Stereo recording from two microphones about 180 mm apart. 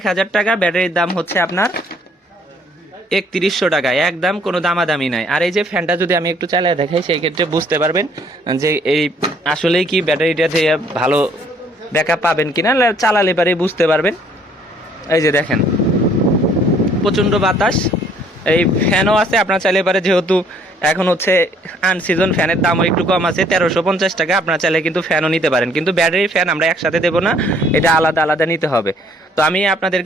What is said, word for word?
হাজার টাকা, ব্যাটারির দাম হচ্ছে আপনার একত্রিশশো টাকা, একদম কোনো দামাদামি নাই। আর এই যে ফ্যানটা যদি আমি একটু চালিয়ে দেখাই সেই ক্ষেত্রে বুঝতে পারবেন যে এই আসলেই কি ব্যাটারিটা যে ভালো ব্যাকআপ পাবেন কিনা, চালালে পারে বুঝতে পারবেন। এই যে দেখেন প্রচণ্ড বাতাস, এই ফ্যানও আছে আপনার চাইলে পারে, যেহেতু এখন হচ্ছে আনসিজন ফ্যানের দামও একটু কম আছে তেরোশো পঞ্চাশ টাকা, আপনার চাইলে কিন্তু ফ্যানও নিতে পারেন, কিন্তু ব্যাটারি ফ্যান আমরা একসাথে দেবো না, এটা আলাদা আলাদা নিতে হবে। তো আমি আপনাদের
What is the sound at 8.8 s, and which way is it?
Speech, centre (ahead or behind).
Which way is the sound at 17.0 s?
Centre (ahead or behind).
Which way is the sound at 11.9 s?
10° left (ahead or behind).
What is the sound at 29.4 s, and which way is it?
A man's voice, 5° left (ahead or behind).